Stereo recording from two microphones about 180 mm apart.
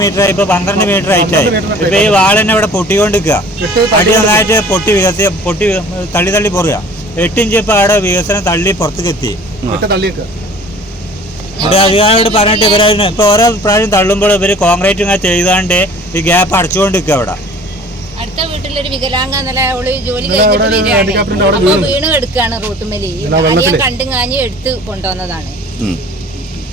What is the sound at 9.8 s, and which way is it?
Speech, 60° right (ahead or behind).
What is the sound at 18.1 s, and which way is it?
Speech, 30° right (ahead or behind).